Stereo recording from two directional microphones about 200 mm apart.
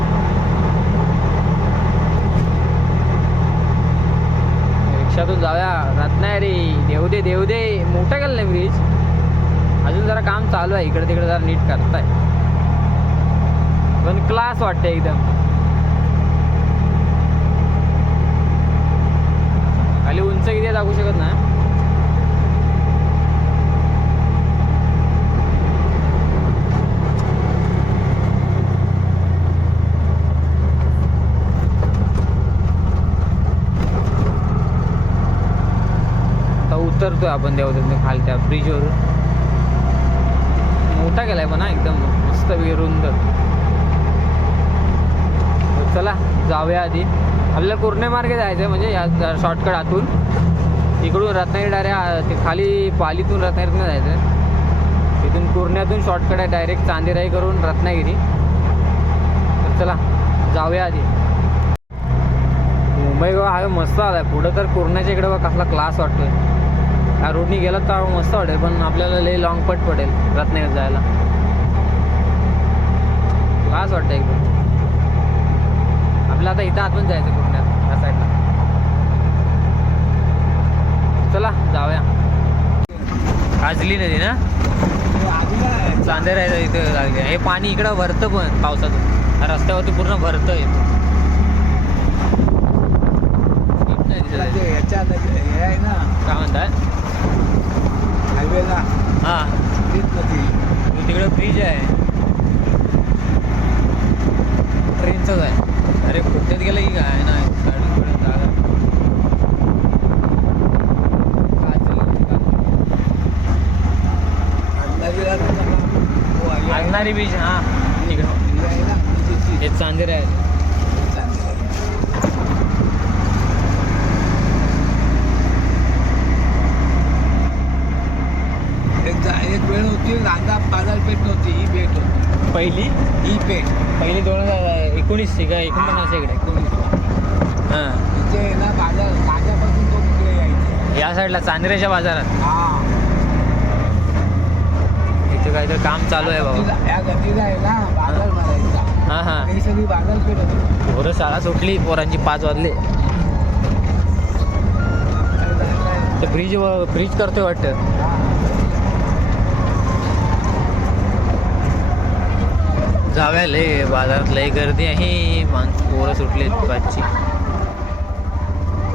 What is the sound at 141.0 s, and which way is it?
Speech, 20° right (ahead or behind).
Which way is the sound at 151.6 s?
5° right (ahead or behind).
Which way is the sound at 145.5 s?
15° right (ahead or behind).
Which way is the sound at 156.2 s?
40° right (ahead or behind).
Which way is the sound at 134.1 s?
40° right (ahead or behind).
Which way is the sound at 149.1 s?
20° right (ahead or behind).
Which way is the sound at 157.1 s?
25° right (ahead or behind).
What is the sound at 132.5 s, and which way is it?
Speech, 35° right (ahead or behind).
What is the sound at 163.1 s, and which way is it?
Speech, 15° left (ahead or behind).